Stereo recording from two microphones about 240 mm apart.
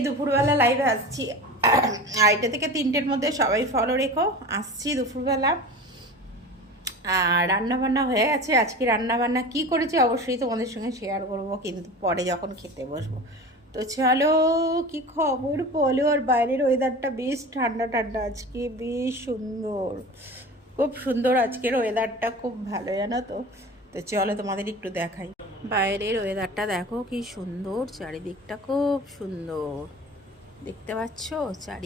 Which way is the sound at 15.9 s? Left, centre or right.
Centre.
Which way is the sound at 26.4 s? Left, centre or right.
Centre.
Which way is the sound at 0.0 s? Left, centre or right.
Centre.